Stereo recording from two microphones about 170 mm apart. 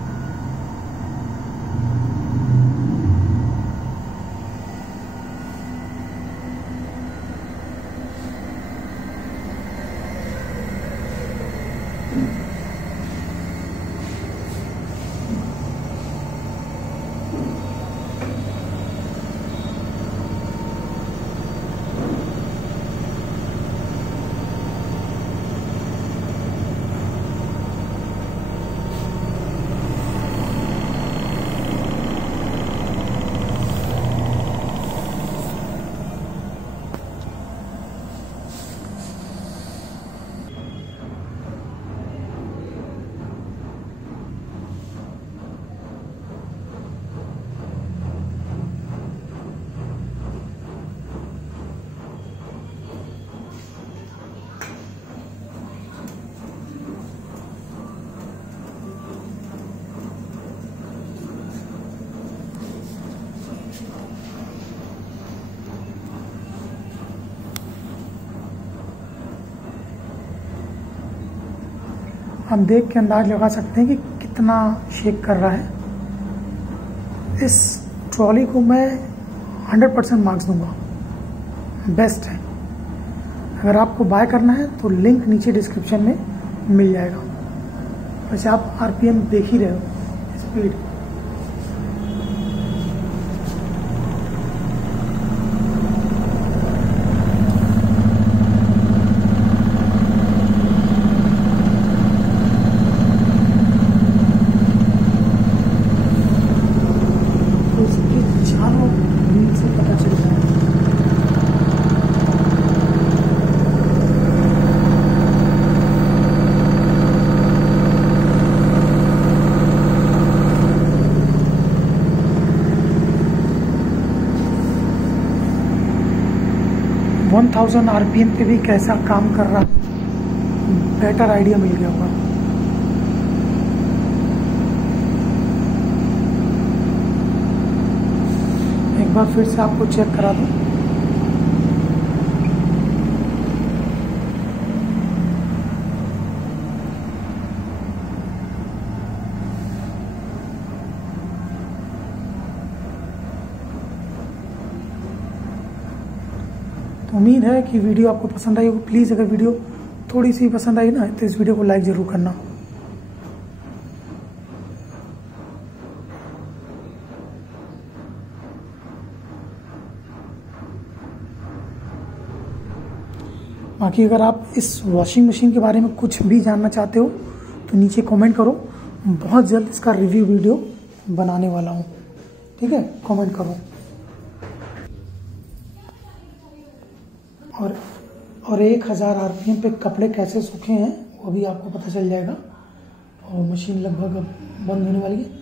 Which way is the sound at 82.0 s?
15° left (ahead or behind).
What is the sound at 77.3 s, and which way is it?
A woman's voice, 15° left (ahead or behind).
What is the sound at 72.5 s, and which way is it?
A woman's voice, 10° left (ahead or behind).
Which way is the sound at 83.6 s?
15° left (ahead or behind).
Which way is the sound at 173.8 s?
25° left (ahead or behind).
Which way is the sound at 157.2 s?
5° left (ahead or behind).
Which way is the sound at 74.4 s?
15° left (ahead or behind).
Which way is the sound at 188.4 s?
40° left (ahead or behind).